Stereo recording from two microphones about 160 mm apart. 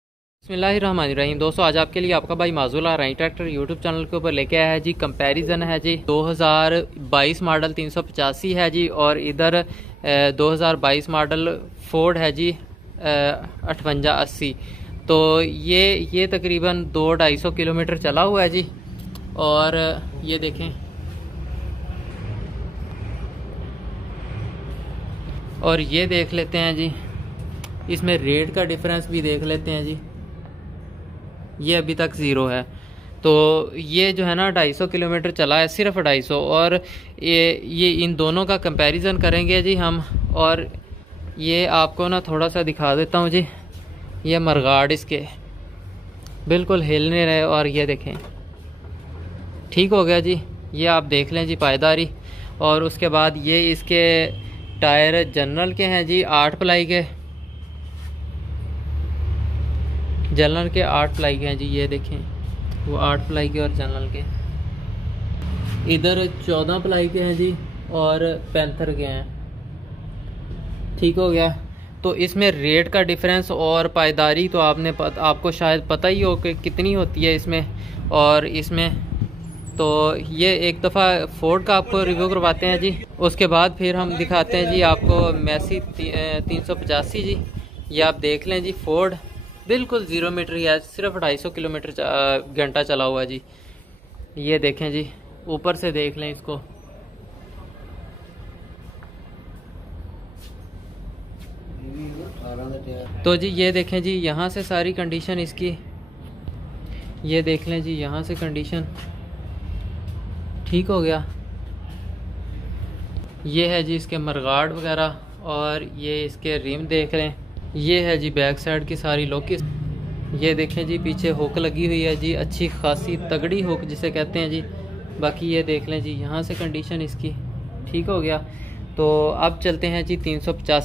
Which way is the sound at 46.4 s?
5° right (ahead or behind).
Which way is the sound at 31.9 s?
5° left (ahead or behind).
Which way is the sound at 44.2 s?
Centre (ahead or behind).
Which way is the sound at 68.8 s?
20° right (ahead or behind).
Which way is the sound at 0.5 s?
Centre (ahead or behind).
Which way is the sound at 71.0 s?
35° right (ahead or behind).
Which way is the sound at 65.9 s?
30° right (ahead or behind).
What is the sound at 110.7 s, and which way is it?
A man's voice, 5° left (ahead or behind).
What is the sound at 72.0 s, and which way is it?
Speech, 10° right (ahead or behind).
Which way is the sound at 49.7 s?
5° left (ahead or behind).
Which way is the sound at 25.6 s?
Centre (ahead or behind).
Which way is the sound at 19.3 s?
30° left (ahead or behind).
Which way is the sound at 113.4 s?
5° left (ahead or behind).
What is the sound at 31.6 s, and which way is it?
Speech, 10° right (ahead or behind).